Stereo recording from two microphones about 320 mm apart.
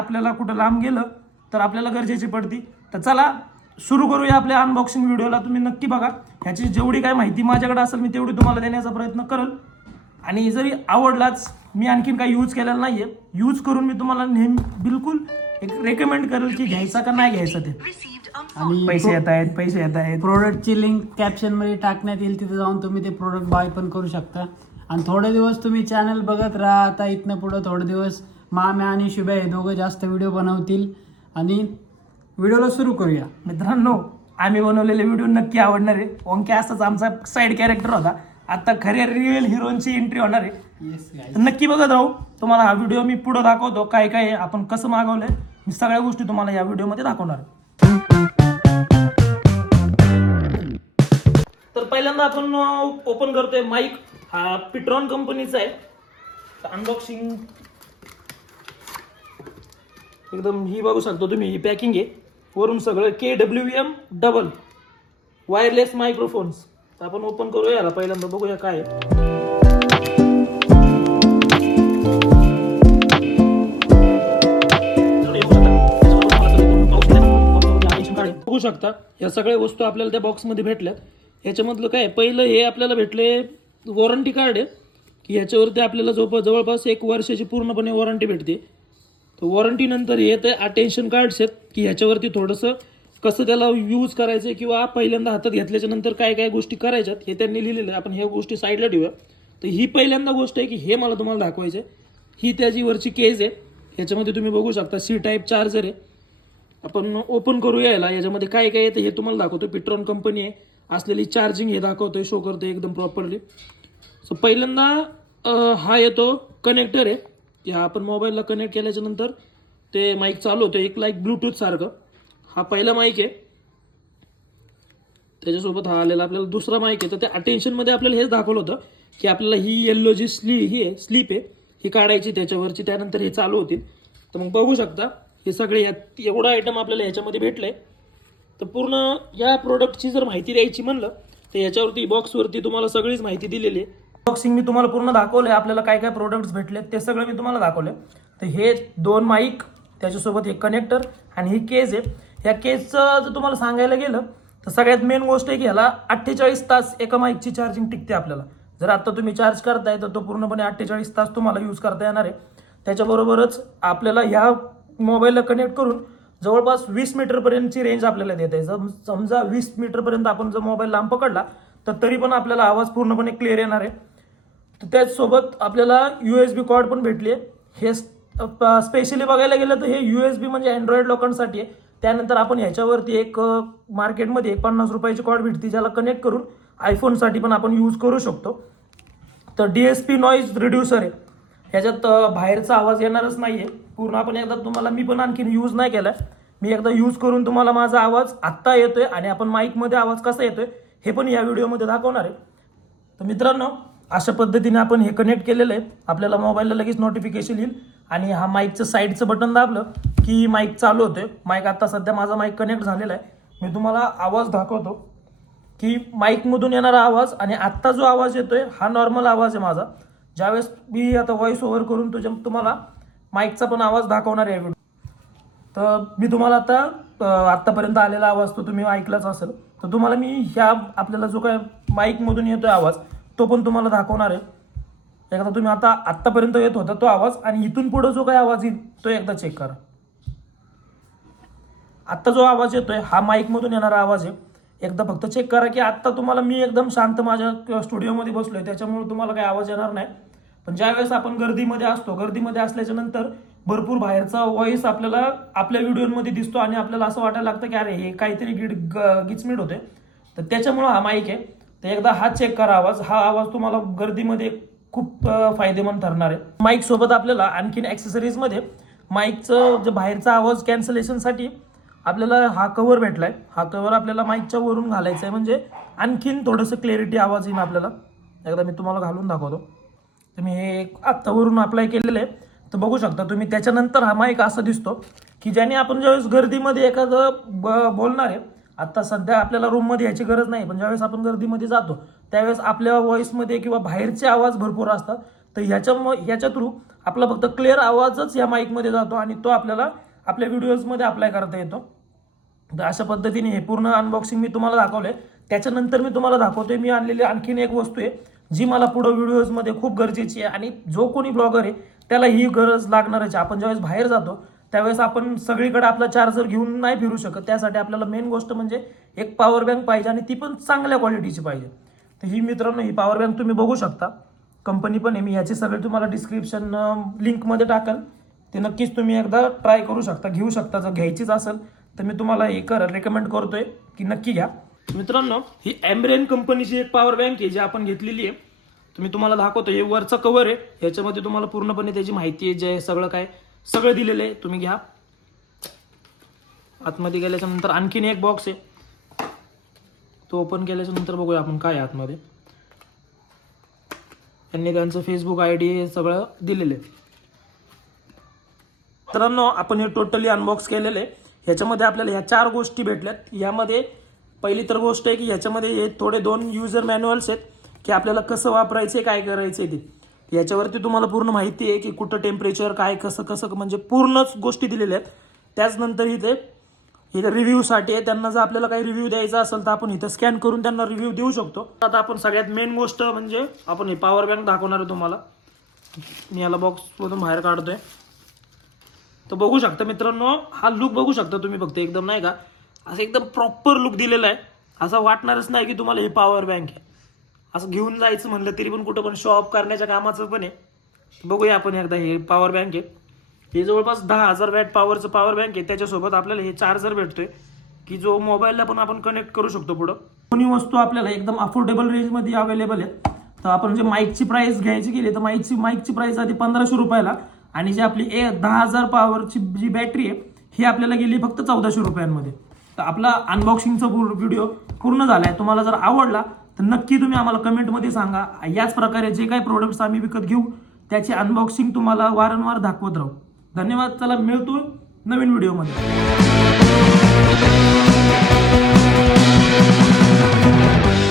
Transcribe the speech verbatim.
आपल्याला कुठं लांब गेलं तर आपल्याला गरजेची पडती. तर चला सुरू करूया आपल्या अनबॉक्सिंग व्हिडिओला. तुम्ही नक्की बघा. ह्याची जेवढी काय माहिती माझ्याकडे असेल मी तेवढी तुम्हाला देण्याचा प्रयत्न करेल. आणि जरी आवडलाच, मी आणखीन काही यूज केलेला नाही आहे, यूज करून मी तुम्हाला नेहमी बिलकुल एक रेकमेंड करेल की घ्यायचा का नाही घ्यायचा ते. आणि पैसे येत आहेत पैसे येत आहेत प्रोडक्टची लिंक कॅप्शनमध्ये टाकण्यात येईल, तिथे जाऊन तुम्ही ते प्रोडक्ट बाय पण करू शकता. आणि थोडे दिवस तुम्ही चॅनल बघत राहा. आता इथनं पुढं थोडे दिवस माम्या आणि शुभ्या हे दोघं जास्त व्हिडिओ बनवतील. आणि व्हिडिओला सुरू करूया. मित्रांनो, आम्ही बनवलेले व्हिडिओ नक्की आवडणार आहे. ओंके असाच आमचा साईड कॅरेक्टर होता, आता खऱ्या रिअल हिरोची एंट्री होणार आहे. तर नक्की बघत राहू. तुम्हाला हा व्हिडिओ मी पुढे दाखवतो काय काय आहे, आपण कसं मागवलंय, मी सगळ्या गोष्टी तुम्हाला या व्हिडिओमध्ये दाखवणार. तर पहिल्यांदा आपण ओपन करतोय माईक. हा पिट्रॉन कंपनीचा आहे. अनबॉक्सिंग एकदम ही बघू शकतो तुम्ही, ही पॅकिंग आहे. वरून सगळं के W M double wireless microphones. तर आपण ओपन करूया याला पहिल्यांदा, बघूया काय आहे. बघू शकता या सगळ्या वस्तू आपल्याला त्या बॉक्समध्ये भेटल्यात. ह्याच्यामधलं काय पहिलं हे आपल्याला भेटले वॉरंटी कार्ड आहे की ह्याच्यावरती आपल्याला जवळ जवळपास एक वर्षाची पूर्णपणे वॉरंटी भेटते. तर वॉरंटी नंतर येत आहे अटेन्शन कार्ड्स आहेत की ह्याच्यावरती थोडंसं कसं त्याला यूज करायचं किंवा पहिल्यांदा हातात घेतल्याच्या नंतर काय काय गोष्टी करायच्यात हे त्यांनी लिहिलेलं आहे. आपण ह्या गोष्टी साईडला ठेवूया. तर ही पहिल्यांदा गोष्ट आहे की हे मला तुम्हाला दाखवायचं आहे. ही त्याची वरची केस आहे. ह्याच्यामध्ये तुम्ही बघू शकता सी टाईप चार्जर आहे. आपण ओपन करूया याला. याच्यामध्ये काय काय आहे हे तुम्हाला दाखवतो. पिट्रॉन कंपनी आहे असलेली चार्जिंग हे दाखवतोय, शो करतोय एकदम प्रॉपरली. सो पहिल्यांदा हा येतो कनेक्टर आहे की हा आपण मोबाईलला कनेक्ट केल्याच्या नंतर ते माईक चालू होतं, एक लाईक ब्लूटूथ सारखं. हा पहिला माईक आहे. त्याच्यासोबत हा आलेला आपल्याला दुसरा माईक आहे. तर त्या अटेन्शनमध्ये आपल्याला हेच दाखवलं होतं की आपल्याला ही येल्लो जी स्ली ही आहे स्लीप आहे ही काढायची त्याच्यावरची, त्यानंतर हे चालू होतील. तर मग बघू शकता हे सगळे एवढं आयटम आपल्याला ह्याच्यामध्ये भेटलंय. तर पूर्ण या प्रोडक्टची जर माहिती द्यायची म्हणलं तर याच्यावरती बॉक्सवरती तुम्हाला सगळीच माहिती दिलेली आहे. बॉक्सिंग मी तुम्हाला पूर्ण दाखवलं आहे. आपल्याला काय काय प्रोडक्ट्स भेटले ते सगळं मी तुम्हाला दाखवलं. तर हे दोन माईक, त्याच्यासोबत एक कनेक्टर आणि ही केस आहे. या केसचं जर तुम्हाला सांगायला गेलं तर सगळ्यात मेन गोष्ट आहे की ह्याला अठ्ठेचाळीस तास एका माईकची चार्जिंग टिकते आपल्याला. जर आता तुम्ही चार्ज करताय तर तो पूर्णपणे अठ्ठेचाळीस तास तुम्हाला यूज करता येणार आहे. त्याच्याबरोबरच आपल्याला ह्या मोबाईलला कनेक्ट करून जवळपास वीस मीटरपर्यंतची रेंज आपल्याला देत आहे. समजा वीस मीटरपर्यंत आपण जर मोबाईल लांब पकडला तर तरी पण आपल्याला आवाज पूर्णपणे क्लिअर येणार आहे. तर त्याचसोबत आपल्याला यू एस बी कॉर्ड पण भेटली आहे. हे स्पेशली बघायला गेलं तर हे यू एस बी म्हणजे अँड्रॉइड लोकांसाठी आहे. त्यानंतर आपण ह्याच्यावरती एक मार्केटमध्ये एक पन्नास रुपयाची कॉर्ड भेटते ज्याला कनेक्ट करून आयफोनसाठी पण आपण यूज करू शकतो. तर डी एस पी नॉईज रिड्युसर आहे. ह्याच्यात बाहेरचा आवाज येणारच नाही आहे पूर्ण. आपण एकदा तुम्हाला, मी पण आणखीन यूज नाही केला, मी एकदा यूज करून तुम्हाला माझा आवाज आत्ता येतोय आणि आपण माईकमध्ये आवाज कसा येतोय हे पण या व्हिडिओमध्ये दाखवणार आहे. तर मित्रांनो, अशा पद्धतीने आपण हे कनेक्ट केलेलं आहे. आपल्याला मोबाईलला लगेच नोटिफिकेशन येईल आणि हा माईकचं साईडचं बटन दाबलं की माईक चालू होतोय. माईक आता सध्या माझा माईक कनेक्ट झालेला आहे. मी तुम्हाला आवाज दाखवतो की माईकमधून येणारा आवाज आणि आत्ता जो आवाज येतोय हा नॉर्मल आवाज आहे माझा. ज्यावेळेस मी आता व्हॉइस ओव्हर करून तुझ्या तुम्हाला माईकचा पण आवाज दाखवणार आहे. तर मी तुम्हाला आता आत्तापर्यंत आलेला आवाज तो तुम्ही ऐकलाच असेल, तर तुम्हाला मी ह्या आपल्याला जो काय माईकमधून येतो आवाज तो पण तुम्हाला दाखवणार आहे. एकदा तुम्ही आता आत्तापर्यंत येत होता तो आवाज आणि इथून पुढे जो काय आवाज येईल तो एकदा चेक करा. आत्ता जो आवाज येतोय हा माईकमधून येणारा आवाज आहे. एकदा फक्त चेक करा की आत्ता तुम्हाला मी एकदम शांत माझ्या स्टुडिओमध्ये बसलोय त्याच्यामुळे तुम्हाला काही आवाज येणार नाही. पण ज्यावेळेस आपण गर्दीमध्ये असतो, गर्दीमध्ये असल्याच्या नंतर भरपूर बाहेरचा व्हॉइस आपल्याला आपल्या व्हिडिओमध्ये दिसतो आणि आपल्याला असं वाटायला लागतं की अरे हे काहीतरी गिड गिचमिट होते, तर त्याच्यामुळं हा माईक आहे. तर एकदा हा चेक करा आवाज. हा आवाज तुम्हाला गर्दीमध्ये खूप फायदेमंद ठरणार आहे. माईक सोबत आपल्याला आणखीन ॲक्सेसरीजमध्ये माईकचं जे बाहेरचा आवाज कॅन्सलेशनसाठी आपल्याला हा कव्हर भेटलाय. हा कव्हर आपल्याला माईकच्या वरून घालायचा आहे, म्हणजे आणखीन थोडंसं क्लॅरिटी आवाज येईल आपल्याला. एकदा मी तुम्हाला घालून दाखवतो. तर मी हे आत्तावरून अप्लाय केलेलं आहे, तर बघू शकता तुम्ही. त्याच्यानंतर हा माईक असा दिसतो की ज्याने आपण ज्यावेळेस गर्दीमध्ये एखादं ब बोलणार आहे, आत्ता सध्या आपल्याला रूममध्ये याची गरज नाही, पण ज्यावेळेस आपण गर्दीमध्ये जातो त्यावेळेस आपल्या व्हॉइसमध्ये किंवा बाहेरचे आवाज भरपूर असतात, तर ह्याच्या ह्याच्या थ्रू आपला फक्त क्लिअर आवाजच या माईकमध्ये जातो आणि तो आपल्याला आपल्या व्हिडिओजमध्ये अप्लाय करता येतो. तर अशा पद्धतीने हे पूर्ण अनबॉक्सिंग मी तुम्हाला दाखवलंय. त्याच्यानंतर मी तुम्हाला दाखवतोय मी आणलेली आणखीन एक वस्तू आहे जी मला पुढं व्हिडिओजमध्ये खूप गरजेची आहे आणि जो कोणी ब्लॉगर आहे त्याला ही गरज लागणारच. आपण ज्यावेळेस बाहेर जातो त्यावेळेस आपण सगळीकडे आपला चार्जर घेऊन नाही फिरू शकत, त्यासाठी आपल्याला मेन गोष्ट म्हणजे एक पॉवर बँक पाहिजे आणि ती पण चांगल्या क्वालिटीची पाहिजे. तर ही मित्रांनो ही पॉवर बँक तुम्ही बघू शकता, कंपनी पण आहे. मी याची सगळी तुम्हाला डिस्क्रिप्शन लिंकमध्ये टाकेल, ते नक्कीच तुम्ही एकदा ट्राय करू शकता, घेऊ शकता. जर घ्यायचीच असेल तर मी तुम्हाला हे कर रेकमेंड करतोय की नक्की घ्या. मित्रांनो ही एम्ब्रेन कंपनीची एक पॉवर बँक आहे जी आपण घेतलेली आहे. तुम्ही तुम्हाला दाखवतो, हे वरचं कव्हर आहे, ह्याच्यामध्ये तुम्हाला पूर्णपणे त्याची माहिती आहे, जे सगळं काय सगळं दिलेलं आहे. तुम्ही घ्या. आतमध्ये गेल्याच्या नंतर आणखीन एक बॉक्स आहे, तो ओपन केल्याच्या नंतर बघूया आपण काय आहे आतमध्ये. त्यांनी त्यांचं फेसबुक आय डी हे सगळं दिलेलं आहे. मित्रांनो आपण हे टोटली अनबॉक्स केलेलं आहे. ह्याच्यामध्ये आपल्याला ह्या चार गोष्टी भेटल्यात. ह्यामध्ये पहिली तर गोष्ट आहे की ह्याच्यामध्ये हे थोडे दोन युजर मॅन्युअल्स आहेत की आपल्याला कसं वापरायचं आहे, काय करायचं आहे ते. याच्यावरती तुम्हाला पूर्ण माहिती आहे की कुठं टेम्परेचर काय कसं कसं म्हणजे पूर्णच गोष्टी दिलेल्या आहेत. त्याचनंतर इथे इथे रिव्ह्यूसाठी आहे, त्यांना जर आपल्याला काही रिव्ह्यू द्यायचा असेल तर आपण इथं स्कॅन करून त्यांना रिव्ह्यू देऊ शकतो. आता आपण सगळ्यात मेन गोष्ट म्हणजे आपण हे पॉवर बँक दाखवणार आहे तुम्हाला. मी याला बॉक्समधून बाहेर काढतोय, तर बघू शकता मित्रांनो हा लुक बघू शकता तुम्ही. फक्त एकदम नाही का असं एकदम प्रॉपर लुक दिलेला आहे. असं वाटणारच नाही की तुम्हाला हे पॉवर बँक आहे. असं घेऊन जायचं म्हणलं तरी पण कुठं पण शो ऑफ करण्याच्या कामाचं पण आहे. बघूया आपण एकदा हे पॉवर बँक आहे. हे जवळपास दहा हजार वॅट पॉवरचं पॉवर बँक आहे. त्याच्यासोबत आपल्याला हे चार्जर भेटतोय की जो मोबाईलला पण आपण कनेक्ट करू शकतो पुढं. दोन्ही वस्तू आपल्याला एकदम अफोर्डेबल रेंजमध्ये अवेलेबल आहे. तर आपण जे माईकची प्राइस घ्यायची गेली तर माईकची माईकची प्राइस आधी पंधराशे रुपयाला आणि जी आपली ए दहा हजार पॉवरची जी बॅटरी आहे ही आपल्याला गेली फक्त चौदाशे रुपयांमध्ये. तर आपला अनबॉक्सिंगचा व्हिडिओ पूर्ण झाला आहे. तुम्हाला जर आवडला तर नक्की तुम्ही आम्हाला कमेंटमध्ये सांगा. याच प्रकारे जे काही प्रोडक्ट्स आम्ही विकत घेऊ त्याची अनबॉक्सिंग तुम्हाला वारंवार दाखवत राहू. धन्यवाद. चला मिळतो नवीन व्हिडिओमध्ये.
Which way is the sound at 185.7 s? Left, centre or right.
Centre.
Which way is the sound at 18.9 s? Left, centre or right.
Centre.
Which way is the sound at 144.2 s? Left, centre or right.
Centre.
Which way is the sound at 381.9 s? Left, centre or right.
Centre.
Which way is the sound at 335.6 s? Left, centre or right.
Centre.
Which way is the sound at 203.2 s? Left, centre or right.
Centre.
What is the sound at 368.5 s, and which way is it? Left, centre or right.
Speech, centre.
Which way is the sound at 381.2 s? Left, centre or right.
Centre.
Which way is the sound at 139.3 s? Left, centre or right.
Centre.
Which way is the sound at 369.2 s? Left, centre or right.
Centre.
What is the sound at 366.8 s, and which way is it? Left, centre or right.
Speech, centre.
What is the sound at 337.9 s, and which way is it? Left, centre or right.
Speech, centre.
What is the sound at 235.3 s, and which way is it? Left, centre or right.
Speech, centre.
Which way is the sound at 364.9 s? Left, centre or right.
Centre.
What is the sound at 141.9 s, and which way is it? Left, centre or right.
Speech, centre.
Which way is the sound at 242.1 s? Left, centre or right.
Centre.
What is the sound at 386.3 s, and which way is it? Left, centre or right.
Speech, centre.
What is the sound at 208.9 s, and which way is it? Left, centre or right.
Speech, centre.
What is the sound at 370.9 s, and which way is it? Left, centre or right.
A man's voice, centre.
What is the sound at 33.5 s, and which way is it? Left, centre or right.
A man's voice, centre.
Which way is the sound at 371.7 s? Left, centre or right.
Centre.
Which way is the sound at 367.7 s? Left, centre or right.
Centre.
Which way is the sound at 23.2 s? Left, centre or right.
Centre.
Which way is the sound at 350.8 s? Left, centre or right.
Centre.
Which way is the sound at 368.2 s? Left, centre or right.
Centre.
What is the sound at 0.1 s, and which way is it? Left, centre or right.
A man's voice, centre.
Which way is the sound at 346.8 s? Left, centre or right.
Centre.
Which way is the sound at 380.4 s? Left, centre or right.
Centre.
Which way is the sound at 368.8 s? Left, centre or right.
Centre.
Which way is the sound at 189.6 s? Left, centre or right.
Centre.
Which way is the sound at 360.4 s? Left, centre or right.
Centre.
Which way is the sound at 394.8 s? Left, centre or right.
Centre.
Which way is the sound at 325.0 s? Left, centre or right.
Centre.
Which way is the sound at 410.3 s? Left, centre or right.
Centre.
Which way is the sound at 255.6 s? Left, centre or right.
Centre.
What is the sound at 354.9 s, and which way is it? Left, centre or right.
Speech, left.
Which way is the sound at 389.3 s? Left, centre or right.
Centre.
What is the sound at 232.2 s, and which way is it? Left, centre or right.
A man's voice, centre.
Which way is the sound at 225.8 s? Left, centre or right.
Centre.